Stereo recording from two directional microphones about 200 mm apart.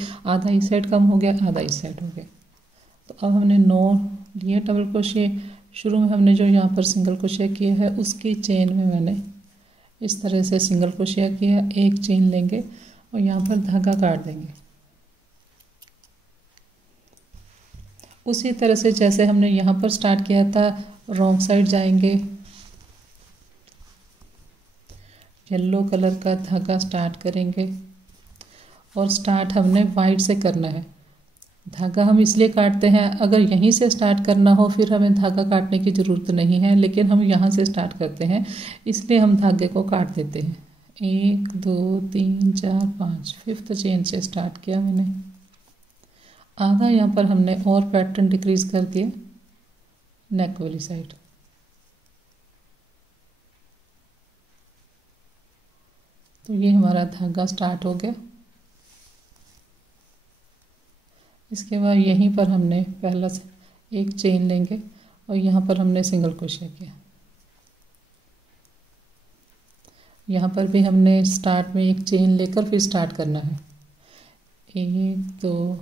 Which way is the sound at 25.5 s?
30° right (ahead or behind).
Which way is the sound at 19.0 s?
30° right (ahead or behind).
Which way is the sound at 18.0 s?
35° right (ahead or behind).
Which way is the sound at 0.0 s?
25° right (ahead or behind).